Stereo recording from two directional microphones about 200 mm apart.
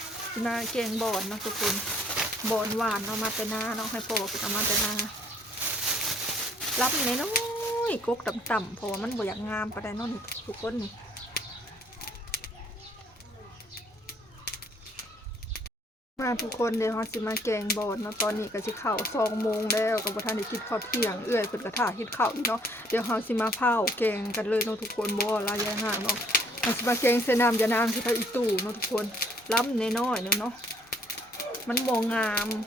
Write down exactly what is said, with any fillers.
นาแกงบอนเนาะทุกคนบอนหวานเอามาแต่นาเนาะให้พ่อเอามาแต่นารับอยู่ในน้อยกกต่ำๆเพราะว่ามันบ่อยากงามประเด็นนั่นทุกคนนี่มาทุกคนเดี๋ยวเราสิมาแกงบอนเนาะตอนนี้ก็สิเข้าสองโมงแล้วกับประธานได้กินข้าวเที่ยงเอื้อยเพิ่นกระถาคิดข้าวเนาะเดี๋ยวเราสิมาเผาแกงกันเลยเนาะทุกคนบ่ลายห่างเนาะเราสิมาแกงใส่น้ำยานางที่เขาอีตู่เนาะทุกคนล้ำน้อยๆเนาะมันบ่งาม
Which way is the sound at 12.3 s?
50° left (ahead or behind).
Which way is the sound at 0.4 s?
Centre (ahead or behind).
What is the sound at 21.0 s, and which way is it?
Speech, 10° left (ahead or behind).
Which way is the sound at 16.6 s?
15° left (ahead or behind).